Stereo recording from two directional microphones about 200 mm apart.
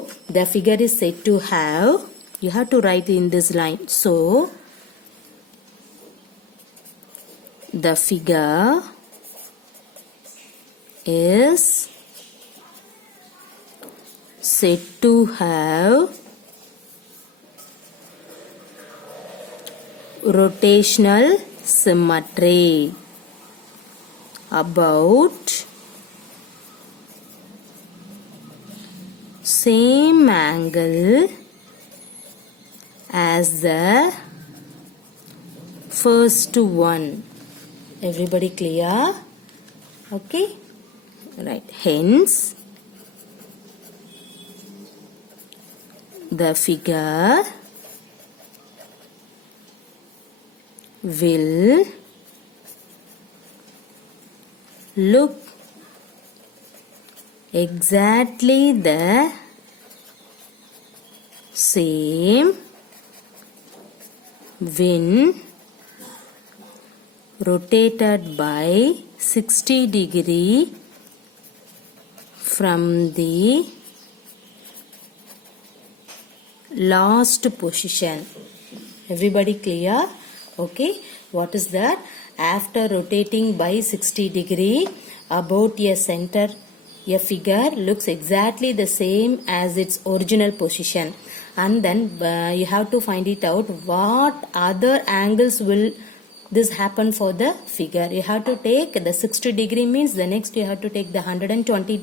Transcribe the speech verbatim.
the figure is said to have, you have to write in this line. So, the figure is said to have rotational symmetry about same angle as the first one. Everybody clear? Okay? Right. Hence, the figure will look exactly the same when rotated by sixty degree from the last position. Everybody clear? Okay. What is that? After rotating by sixty degree about a center, a figure looks exactly the same as its original position. And then uh, you have to find it out what other angles will this happen for the figure. You have to take the sixty degree means the next you have to take the one hundred twenty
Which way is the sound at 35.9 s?
60° left (ahead or behind).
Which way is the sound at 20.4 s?
60° left (ahead or behind).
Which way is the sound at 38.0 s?
35° left (ahead or behind).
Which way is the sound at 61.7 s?
60° left (ahead or behind).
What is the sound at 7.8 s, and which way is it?
A woman's voice, 60° left (ahead or behind).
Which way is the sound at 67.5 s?
55° left (ahead or behind).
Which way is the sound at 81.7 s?
40° left (ahead or behind).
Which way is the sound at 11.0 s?
60° left (ahead or behind).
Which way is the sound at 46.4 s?
60° left (ahead or behind).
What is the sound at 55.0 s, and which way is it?
Speech, 60° left (ahead or behind).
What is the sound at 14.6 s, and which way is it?
A woman's voice, 60° left (ahead or behind).